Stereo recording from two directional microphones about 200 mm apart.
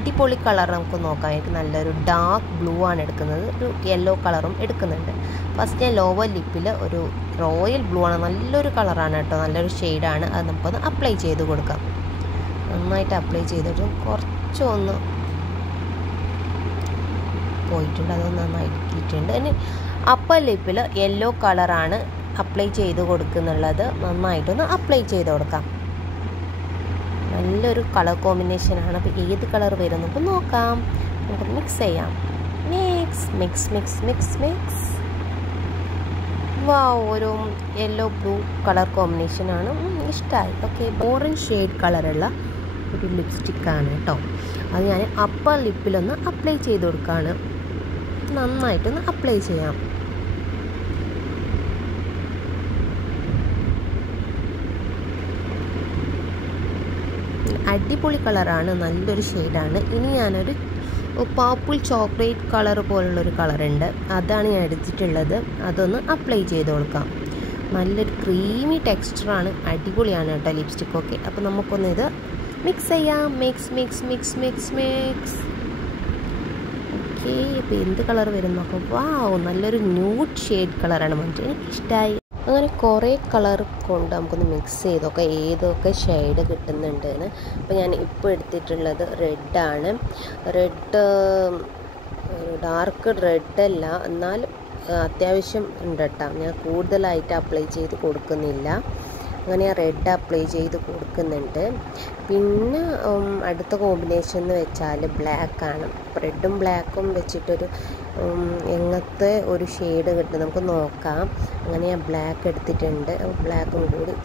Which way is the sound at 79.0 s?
10° left (ahead or behind).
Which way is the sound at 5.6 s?
5° left (ahead or behind).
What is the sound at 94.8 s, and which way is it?
Speech, 20° left (ahead or behind).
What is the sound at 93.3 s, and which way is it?
Speech, 25° left (ahead or behind).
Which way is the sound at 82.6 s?
20° left (ahead or behind).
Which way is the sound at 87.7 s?
25° left (ahead or behind).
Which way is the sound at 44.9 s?
10° left (ahead or behind).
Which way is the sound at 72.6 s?
10° left (ahead or behind).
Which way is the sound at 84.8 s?
20° left (ahead or behind).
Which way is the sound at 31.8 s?
5° left (ahead or behind).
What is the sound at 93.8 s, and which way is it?
Speech, 5° left (ahead or behind).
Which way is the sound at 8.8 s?
10° right (ahead or behind).